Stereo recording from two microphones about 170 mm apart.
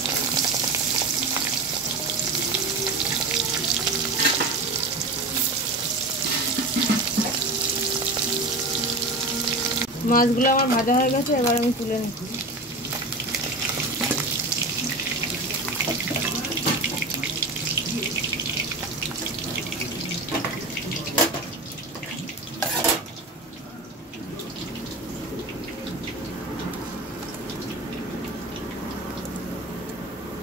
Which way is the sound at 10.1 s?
55° left (ahead or behind).